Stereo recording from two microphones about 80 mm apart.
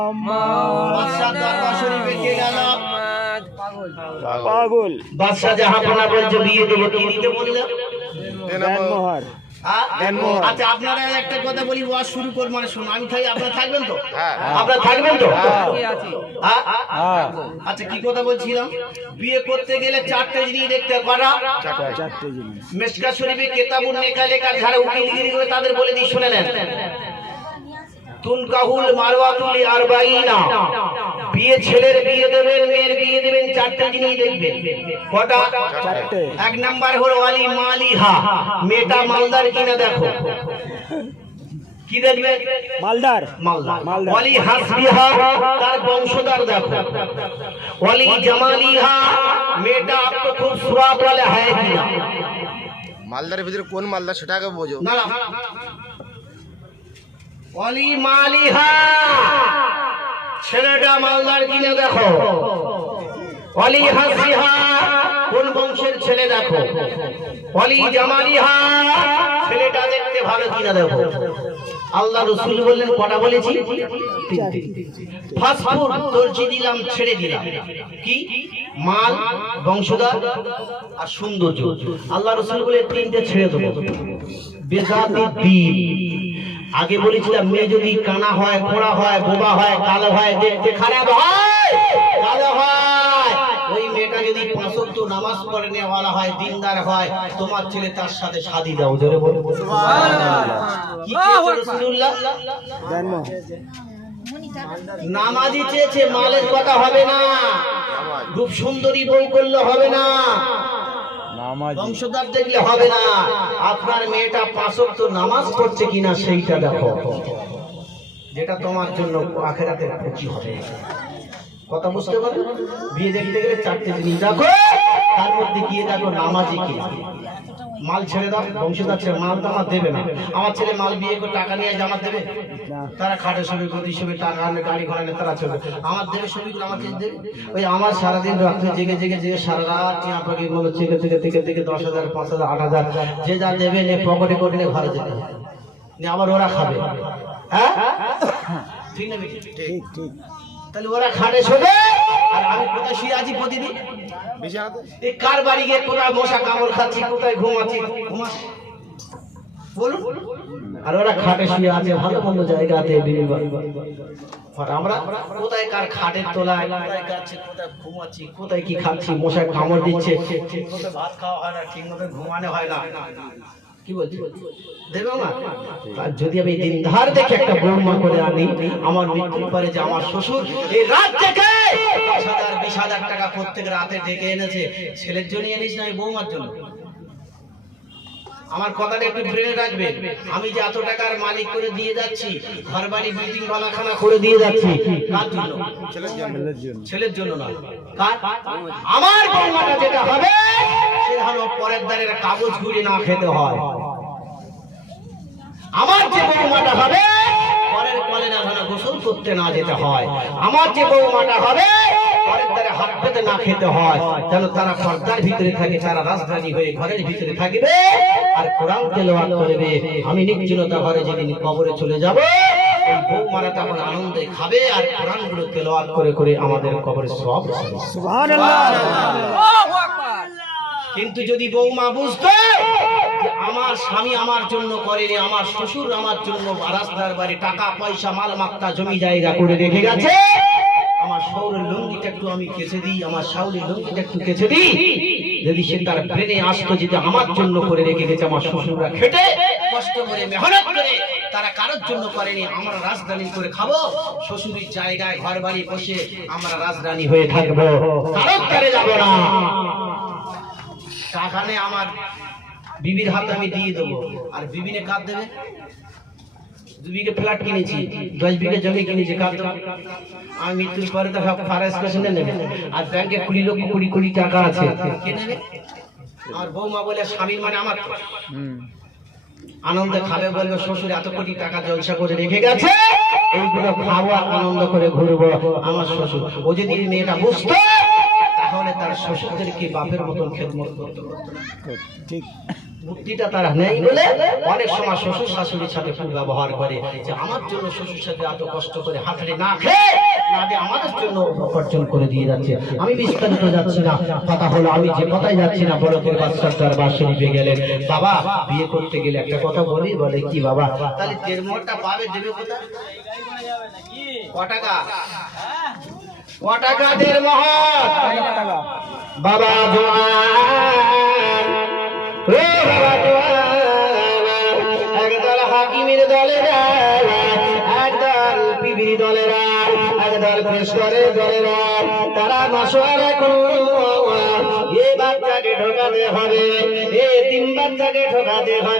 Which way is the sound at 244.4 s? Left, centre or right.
Right.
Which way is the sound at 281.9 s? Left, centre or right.
Right.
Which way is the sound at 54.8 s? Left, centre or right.
Right.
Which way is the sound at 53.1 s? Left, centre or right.
Right.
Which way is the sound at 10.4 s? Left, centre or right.
Right.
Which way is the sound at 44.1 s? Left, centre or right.
Right.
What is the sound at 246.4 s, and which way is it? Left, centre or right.
A man's voice, right.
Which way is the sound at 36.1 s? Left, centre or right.
Right.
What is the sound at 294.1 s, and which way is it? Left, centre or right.
A man's voice, right.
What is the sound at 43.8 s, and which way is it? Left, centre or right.
Speech, right.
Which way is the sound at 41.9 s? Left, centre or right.
Right.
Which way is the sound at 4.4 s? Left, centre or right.
Right.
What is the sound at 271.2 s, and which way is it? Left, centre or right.
Speech, right.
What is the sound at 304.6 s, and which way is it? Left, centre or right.
A man's voice, right.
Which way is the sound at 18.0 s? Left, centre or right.
Right.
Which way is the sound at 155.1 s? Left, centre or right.
Right.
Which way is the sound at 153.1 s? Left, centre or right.
Right.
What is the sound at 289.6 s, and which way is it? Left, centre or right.
Speech, right.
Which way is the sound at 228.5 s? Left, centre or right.
Right.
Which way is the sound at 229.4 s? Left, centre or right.
Right.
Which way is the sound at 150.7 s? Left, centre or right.
Right.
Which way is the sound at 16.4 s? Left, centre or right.
Right.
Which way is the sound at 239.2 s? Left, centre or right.
Right.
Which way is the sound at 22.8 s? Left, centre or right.
Right.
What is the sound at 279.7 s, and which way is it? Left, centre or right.
Speech, right.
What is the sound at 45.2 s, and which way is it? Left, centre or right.
A man's voice, right.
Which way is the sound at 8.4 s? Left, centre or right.
Right.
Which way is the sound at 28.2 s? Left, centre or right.
Right.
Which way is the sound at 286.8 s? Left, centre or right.
Right.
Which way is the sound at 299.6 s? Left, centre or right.
Right.